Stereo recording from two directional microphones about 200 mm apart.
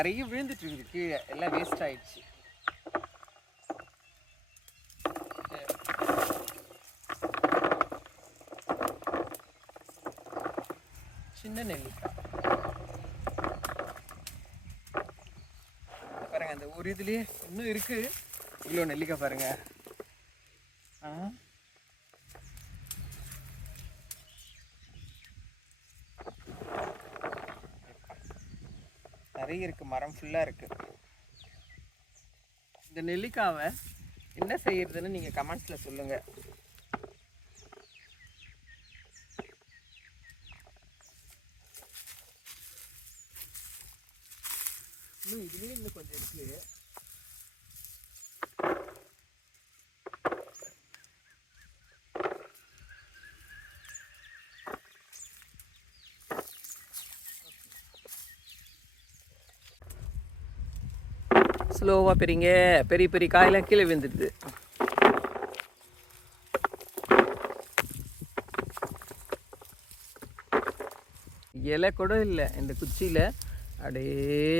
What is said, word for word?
நிறைய விழுந்துட்டு இருக்குது கீழே, எல்லாம் வேஸ்ட் ஆயிடுச்சு. சின்ன நெல்லிக்காய் பாருங்க, அந்த ஒரு இதுலயே இன்னும் இருக்கு. இவ்வளோ நெல்லிக்காய் பாருங்க. ஆ நிறைய இருக்கு, மரம் ஃபுல்லாக இருக்கு. இந்த நெல்லிக்காவை என்ன செய்யறதுன்னு நீங்கள் கமெண்ட்ஸில் சொல்லுங்கள். இன்னும் இதுலேயே இன்னும் கொஞ்சம் இருக்கு. ஸ்லோவாக பெரியங்க, பெரிய பெரிய காயெல்லாம் கீழே விழுந்துடுது. இலை கூட இல்லை இந்த குச்சியில், அப்படியே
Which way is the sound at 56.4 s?
20° left (ahead or behind).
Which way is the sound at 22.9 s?
25° left (ahead or behind).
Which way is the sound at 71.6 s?
5° left (ahead or behind).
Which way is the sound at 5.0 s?
5° left (ahead or behind).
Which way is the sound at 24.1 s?
20° left (ahead or behind).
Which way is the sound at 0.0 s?
Centre (ahead or behind).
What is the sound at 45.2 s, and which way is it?
Speech, 15° left (ahead or behind).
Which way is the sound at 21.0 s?
10° right (ahead or behind).